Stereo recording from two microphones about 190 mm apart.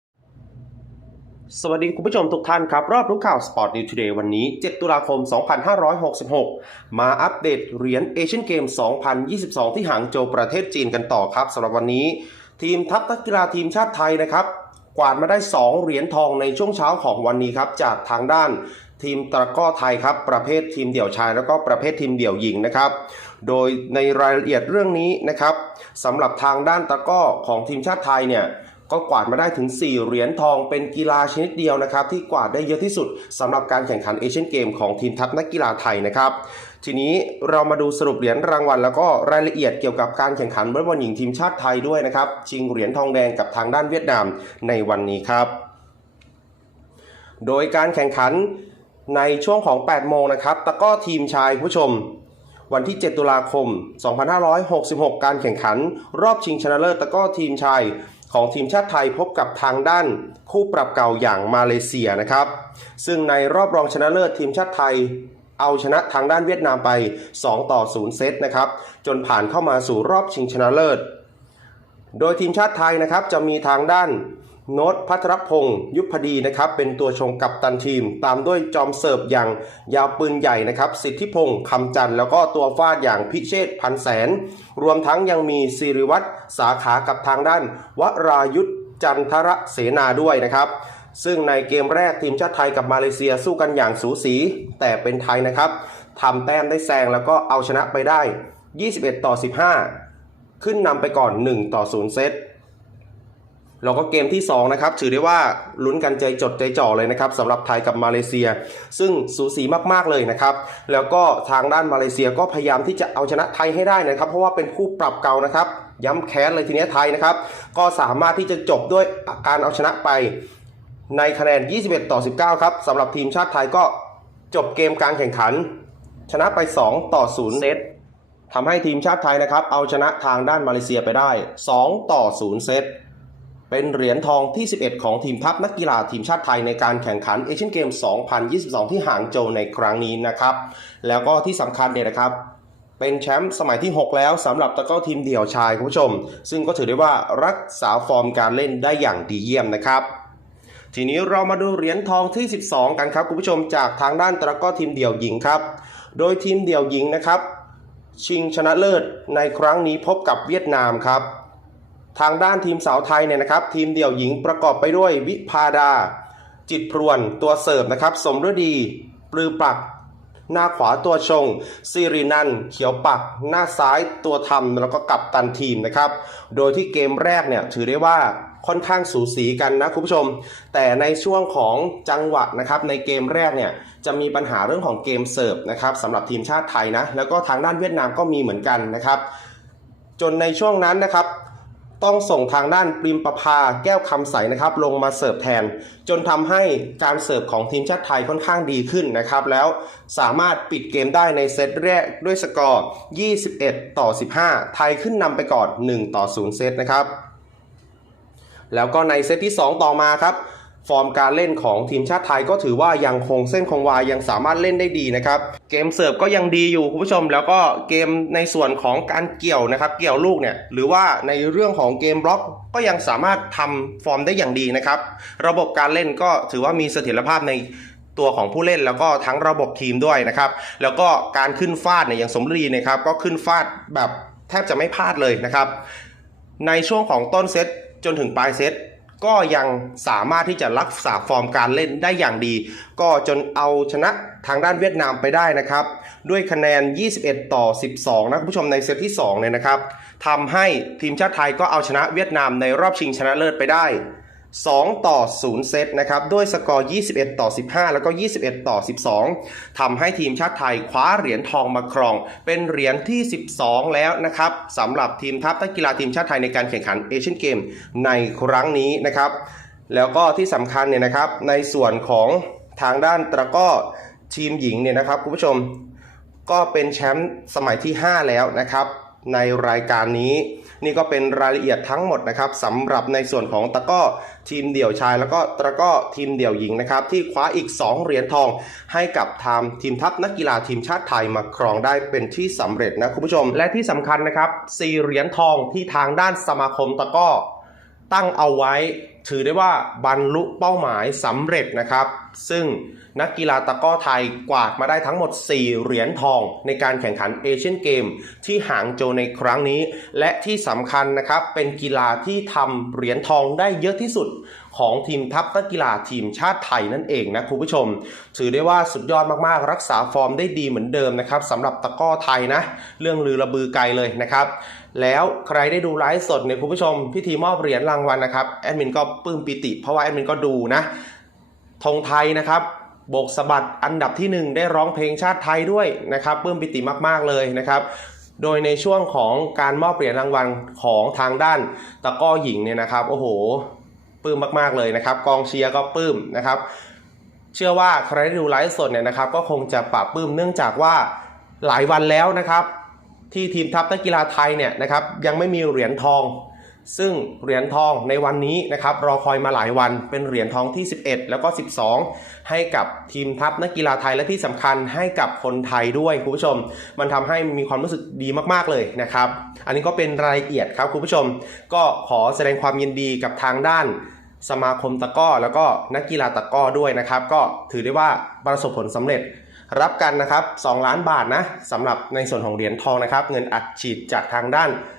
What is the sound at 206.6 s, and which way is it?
Speech, 10° left (ahead or behind).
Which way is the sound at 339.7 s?
10° left (ahead or behind).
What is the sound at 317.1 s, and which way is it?
Speech, 5° left (ahead or behind).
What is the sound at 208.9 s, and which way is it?
A man's voice, 20° left (ahead or behind).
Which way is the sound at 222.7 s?
Centre (ahead or behind).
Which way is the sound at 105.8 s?
15° left (ahead or behind).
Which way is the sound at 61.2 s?
10° left (ahead or behind).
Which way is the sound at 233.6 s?
25° right (ahead or behind).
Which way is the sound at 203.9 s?
25° left (ahead or behind).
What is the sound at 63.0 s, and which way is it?
Speech, 15° left (ahead or behind).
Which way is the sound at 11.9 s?
25° left (ahead or behind).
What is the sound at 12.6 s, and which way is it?
A man's voice, 10° left (ahead or behind).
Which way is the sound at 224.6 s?
Centre (ahead or behind).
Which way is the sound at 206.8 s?
25° left (ahead or behind).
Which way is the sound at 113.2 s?
10° left (ahead or behind).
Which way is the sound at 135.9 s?
15° left (ahead or behind).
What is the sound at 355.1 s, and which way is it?
A man's voice, 5° right (ahead or behind).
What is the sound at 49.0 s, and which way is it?
Speech, 15° left (ahead or behind).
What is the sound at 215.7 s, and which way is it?
A man's voice, 10° right (ahead or behind).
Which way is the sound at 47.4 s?
10° left (ahead or behind).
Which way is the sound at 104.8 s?
5° left (ahead or behind).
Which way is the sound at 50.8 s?
30° left (ahead or behind).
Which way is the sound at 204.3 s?
10° left (ahead or behind).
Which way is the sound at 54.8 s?
30° left (ahead or behind).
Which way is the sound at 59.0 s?
15° left (ahead or behind).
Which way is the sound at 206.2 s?
30° left (ahead or behind).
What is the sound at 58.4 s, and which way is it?
Speech, 30° left (ahead or behind).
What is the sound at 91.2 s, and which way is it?
A man's voice, 15° left (ahead or behind).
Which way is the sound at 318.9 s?
10° left (ahead or behind).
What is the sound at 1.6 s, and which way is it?
A man's voice, 5° left (ahead or behind).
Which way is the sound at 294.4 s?
Centre (ahead or behind).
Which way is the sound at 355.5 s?
10° left (ahead or behind).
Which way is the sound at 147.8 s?
25° left (ahead or behind).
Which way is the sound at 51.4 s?
15° left (ahead or behind).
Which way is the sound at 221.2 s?
25° right (ahead or behind).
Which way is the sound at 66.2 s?
15° left (ahead or behind).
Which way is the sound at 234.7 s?
Centre (ahead or behind).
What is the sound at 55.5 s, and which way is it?
Speech, 20° left (ahead or behind).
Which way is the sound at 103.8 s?
15° left (ahead or behind).